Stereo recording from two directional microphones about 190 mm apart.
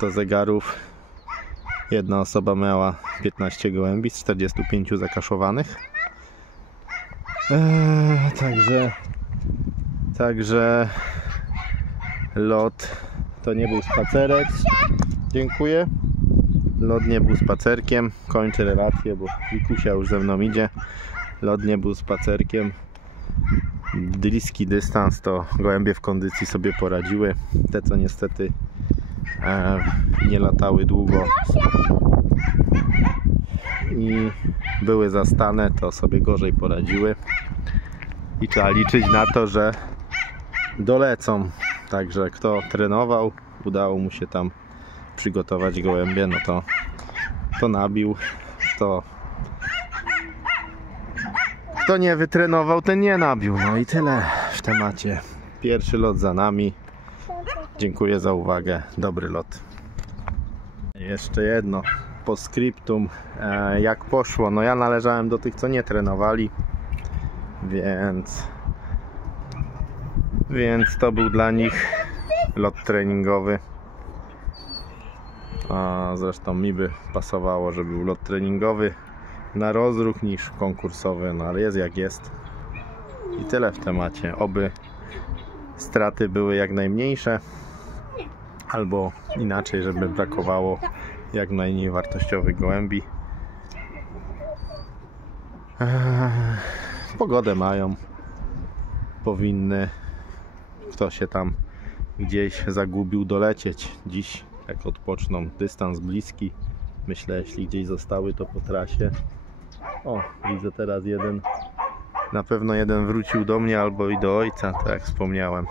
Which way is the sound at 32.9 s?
5° left (ahead or behind).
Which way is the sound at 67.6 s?
25° right (ahead or behind).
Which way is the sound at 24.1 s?
35° right (ahead or behind).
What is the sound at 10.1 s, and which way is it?
Speech, 30° right (ahead or behind).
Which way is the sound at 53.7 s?
15° right (ahead or behind).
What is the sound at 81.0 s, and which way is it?
Speech, 20° right (ahead or behind).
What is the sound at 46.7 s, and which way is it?
Dog, 5° left (ahead or behind).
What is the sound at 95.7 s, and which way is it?
Speech, 15° right (ahead or behind).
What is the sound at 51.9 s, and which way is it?
Speech, 20° right (ahead or behind).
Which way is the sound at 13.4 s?
40° right (ahead or behind).